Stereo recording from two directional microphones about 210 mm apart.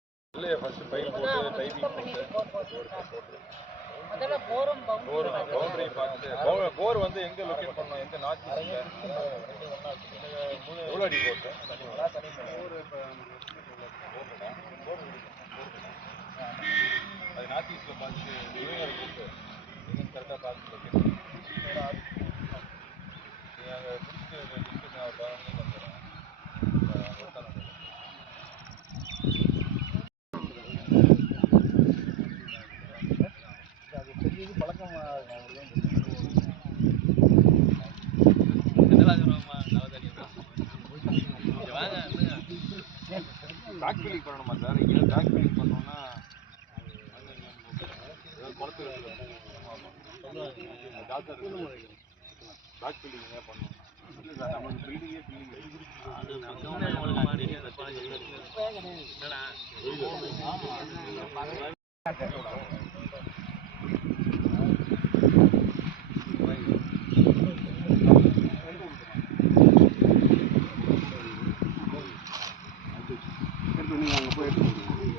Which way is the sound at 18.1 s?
35° left (ahead or behind).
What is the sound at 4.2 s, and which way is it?
Speech, 5° right (ahead or behind).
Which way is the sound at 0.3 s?
5° left (ahead or behind).